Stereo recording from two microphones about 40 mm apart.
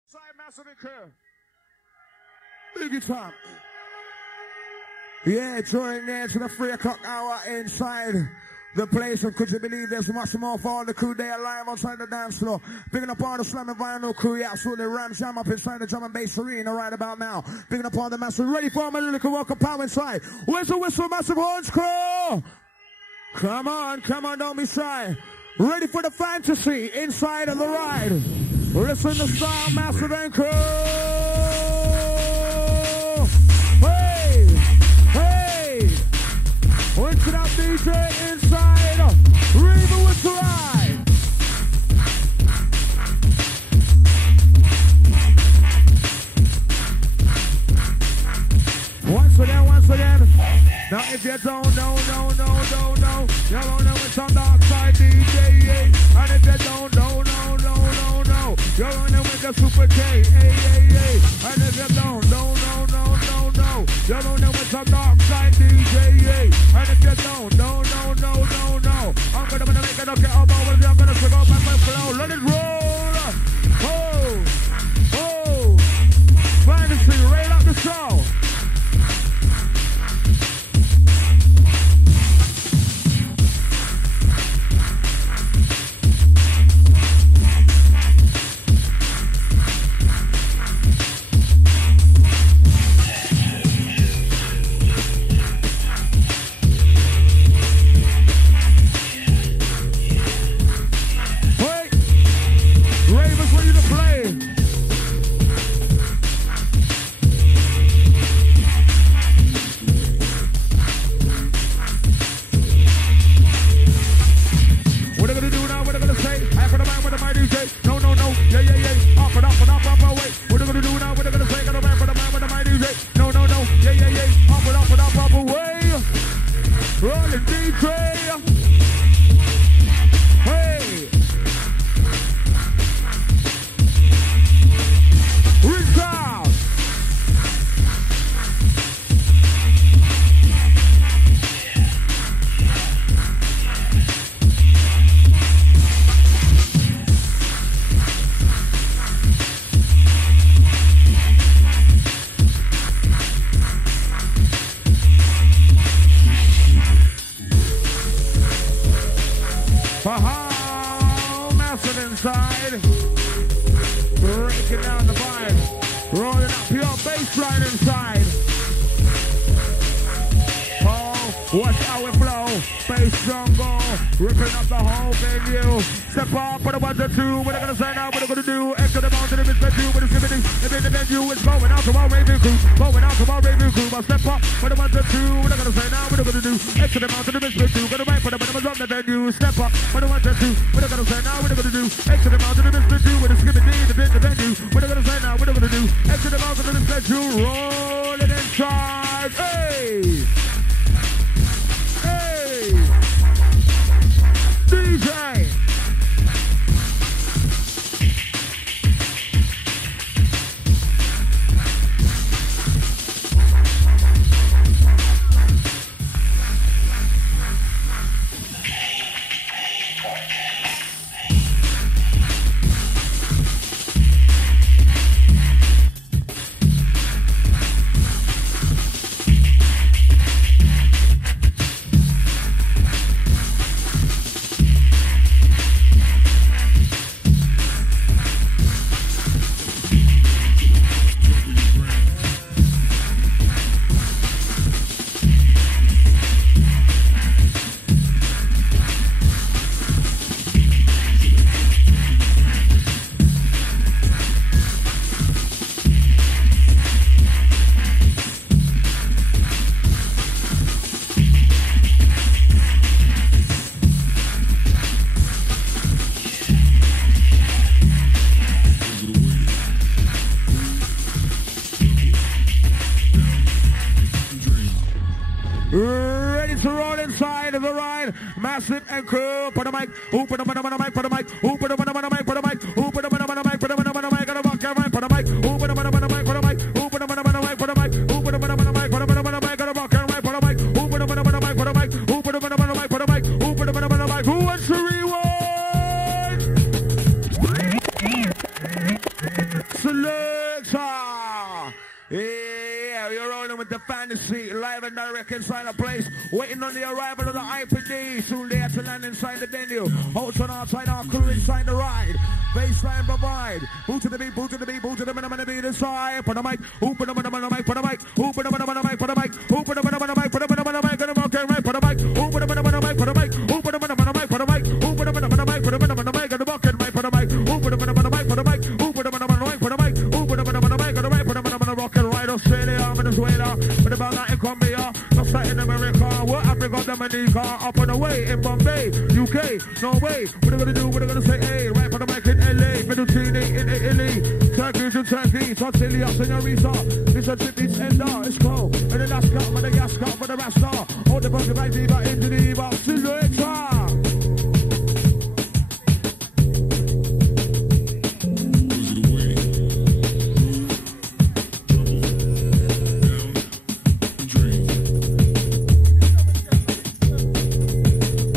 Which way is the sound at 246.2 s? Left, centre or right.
Left.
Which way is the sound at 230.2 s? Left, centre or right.
Left.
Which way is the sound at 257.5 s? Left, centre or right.
Left.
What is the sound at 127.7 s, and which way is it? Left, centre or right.
Music, left.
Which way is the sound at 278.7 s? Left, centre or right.
Left.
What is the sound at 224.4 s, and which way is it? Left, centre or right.
Music, left.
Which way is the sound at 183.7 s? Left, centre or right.
Left.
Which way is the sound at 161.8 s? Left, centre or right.
Left.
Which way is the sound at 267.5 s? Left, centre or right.
Left.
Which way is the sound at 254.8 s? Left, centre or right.
Left.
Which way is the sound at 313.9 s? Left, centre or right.
Left.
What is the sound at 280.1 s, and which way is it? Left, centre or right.
Music, left.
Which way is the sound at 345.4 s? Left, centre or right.
Left.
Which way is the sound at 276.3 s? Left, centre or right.
Left.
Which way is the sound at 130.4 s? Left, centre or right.
Left.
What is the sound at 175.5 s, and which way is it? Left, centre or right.
Music, left.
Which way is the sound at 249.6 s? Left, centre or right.
Left.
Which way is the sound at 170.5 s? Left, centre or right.
Left.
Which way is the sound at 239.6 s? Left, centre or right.
Left.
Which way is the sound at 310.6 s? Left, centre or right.
Left.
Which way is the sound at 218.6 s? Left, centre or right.
Left.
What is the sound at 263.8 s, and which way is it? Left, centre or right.
Music, left.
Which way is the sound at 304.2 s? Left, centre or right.
Left.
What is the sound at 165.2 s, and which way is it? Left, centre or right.
Music, left.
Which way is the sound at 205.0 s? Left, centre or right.
Left.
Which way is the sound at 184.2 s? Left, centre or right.
Left.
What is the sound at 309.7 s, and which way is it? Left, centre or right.
Music, left.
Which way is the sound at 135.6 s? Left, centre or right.
Left.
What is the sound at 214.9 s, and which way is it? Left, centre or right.
Music, left.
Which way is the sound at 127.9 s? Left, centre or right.
Left.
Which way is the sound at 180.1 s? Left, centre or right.
Left.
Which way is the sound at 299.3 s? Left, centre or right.
Left.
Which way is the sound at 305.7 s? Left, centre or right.
Left.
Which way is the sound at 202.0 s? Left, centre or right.
Left.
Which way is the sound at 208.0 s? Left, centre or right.
Left.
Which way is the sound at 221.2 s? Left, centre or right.
Left.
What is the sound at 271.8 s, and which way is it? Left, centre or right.
Music, left.